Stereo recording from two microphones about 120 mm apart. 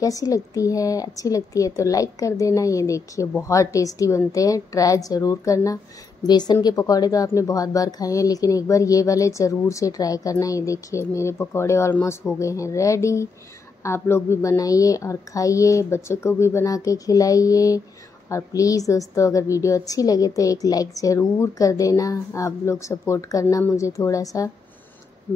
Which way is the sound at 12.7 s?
25° left (ahead or behind).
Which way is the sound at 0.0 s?
30° left (ahead or behind).